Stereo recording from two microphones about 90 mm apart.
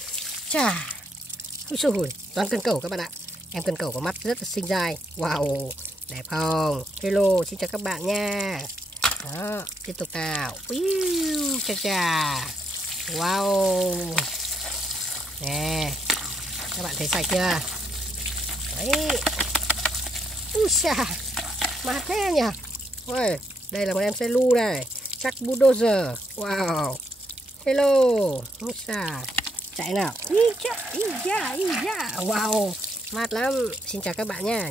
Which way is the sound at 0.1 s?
10° left (ahead or behind).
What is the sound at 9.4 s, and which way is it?
Speech, 25° left (ahead or behind).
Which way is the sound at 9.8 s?
10° left (ahead or behind).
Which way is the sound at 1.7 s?
10° left (ahead or behind).